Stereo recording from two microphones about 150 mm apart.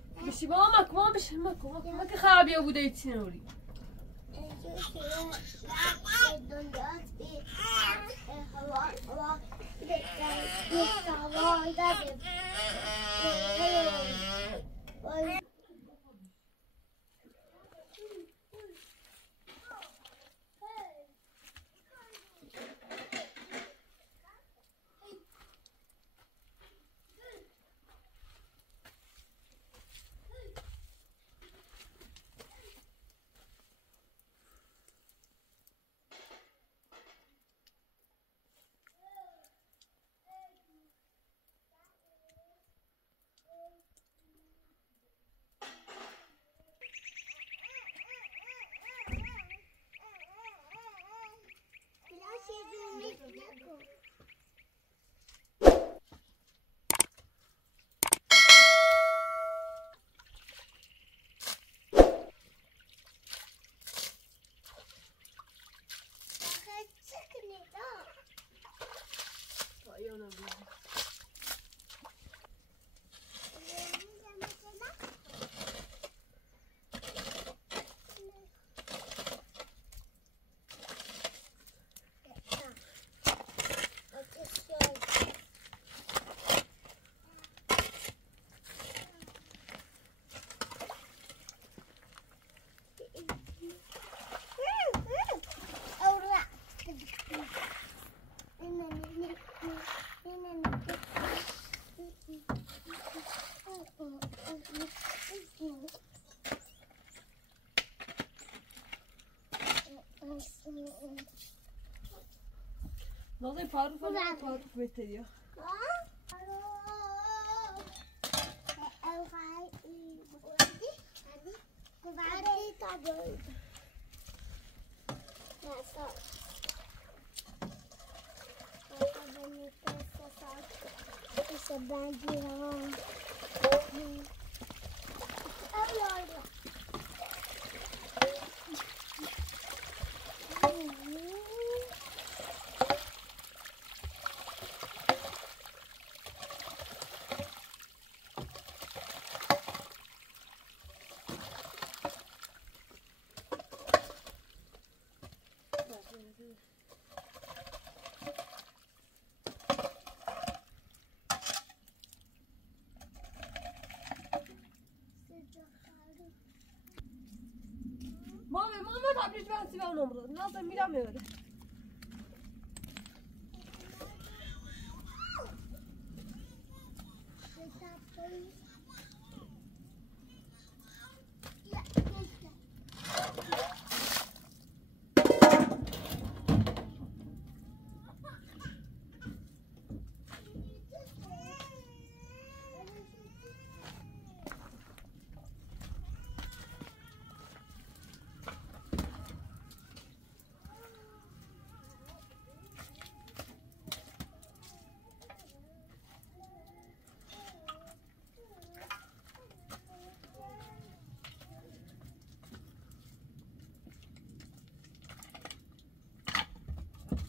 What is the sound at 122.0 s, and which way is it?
A child's voice, 60° left (ahead or behind).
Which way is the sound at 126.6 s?
30° right (ahead or behind).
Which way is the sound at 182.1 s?
15° left (ahead or behind).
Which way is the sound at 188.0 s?
15° left (ahead or behind).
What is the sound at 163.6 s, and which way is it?
Sewing machine, 80° right.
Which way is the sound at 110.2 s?
5° right (ahead or behind).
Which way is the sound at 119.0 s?
80° left.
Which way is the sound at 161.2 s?
25° right (ahead or behind).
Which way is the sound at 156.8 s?
10° right (ahead or behind).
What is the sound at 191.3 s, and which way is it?
Baby cry, 40° left (ahead or behind).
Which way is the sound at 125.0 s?
15° left (ahead or behind).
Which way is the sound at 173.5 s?
Centre (ahead or behind).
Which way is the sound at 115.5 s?
15° left (ahead or behind).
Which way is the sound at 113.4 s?
35° right (ahead or behind).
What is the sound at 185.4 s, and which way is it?
Music, 5° right (ahead or behind).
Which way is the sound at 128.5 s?
5° left (ahead or behind).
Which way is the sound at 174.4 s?
45° left (ahead or behind).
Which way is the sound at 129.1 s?
15° right (ahead or behind).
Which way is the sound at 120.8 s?
70° left (ahead or behind).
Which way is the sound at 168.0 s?
15° right (ahead or behind).